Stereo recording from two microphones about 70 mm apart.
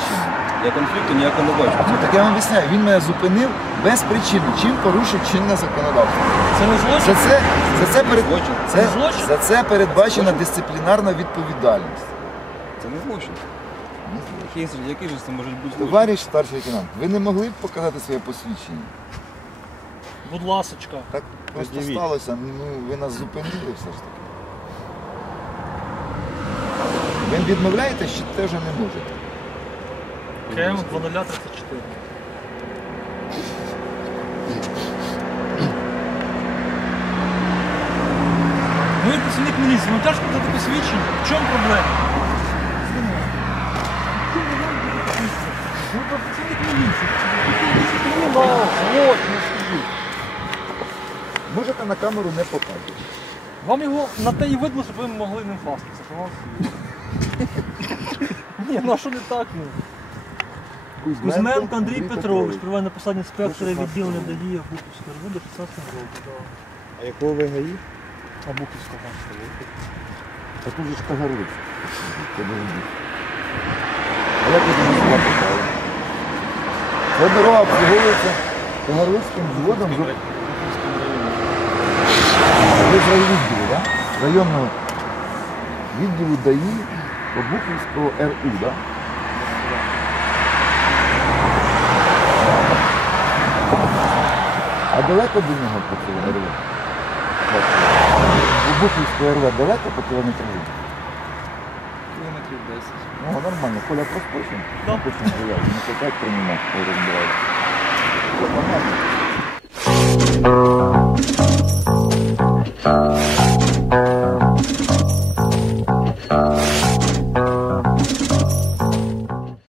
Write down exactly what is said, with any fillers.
Я конфлікту ніякого не бачу. Так я вам об'ясняю, він мене зупинив без причини, чим порушив чинне законодавство. Це не злочин? За це, за це, перед... це, це, за це передбачена дисциплінарна відповідальність. Це не злочин. Який, який же це може бути злочин? Товариш старший лейтенант, ви не могли б показати своє посвідчення? Будь ласочка. Так просто Подивіть. сталося, ну ви нас зупинили все ж таки. Ви відмовляєтесь, чи теж не можете? КМ двадцять нуль тридцять чотири. Ну і працівник міліції, ну тяжко дати посвідчення. В чому проблема? Ну то працівник міліції. Ось, не скажіть. Можете на камеру не показувати. Вам його на те і видно, щоб ви могли ним фаститися. Ні, ну а що не так? Кузьменко Андрій Петрович, прибуває на посаді інспектора відділення ДАІ Обухівського району до шістнадцятого року. А якого ви ГАІ? Обухівського. А тут же ж Кагарлиць. А як ви до нас питали? Ця дорога обслуговується Кагарлицьким взводом. Ви з райвідділу, так? Районного відділу ДАІ Обухівського РУ, так? А далеко до нього по цьому РВ? Обухівського РВ далеко по кілометру? Кілометрів десять. О, нормально. Коля проспочим? Так. Почнемо гуляти. Не чекать приймати, коли розбирається. Це понятно.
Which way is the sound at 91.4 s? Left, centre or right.
Centre.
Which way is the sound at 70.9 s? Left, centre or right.
Centre.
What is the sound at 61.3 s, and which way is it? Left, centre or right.
Speech, centre.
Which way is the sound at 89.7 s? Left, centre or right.
Left.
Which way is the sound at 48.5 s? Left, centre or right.
Right.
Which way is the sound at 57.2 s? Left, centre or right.
Centre.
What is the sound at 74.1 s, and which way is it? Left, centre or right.
Vehicle, right.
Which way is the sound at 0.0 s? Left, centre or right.
Centre.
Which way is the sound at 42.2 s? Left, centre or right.
Centre.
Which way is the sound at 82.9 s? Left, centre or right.
Left.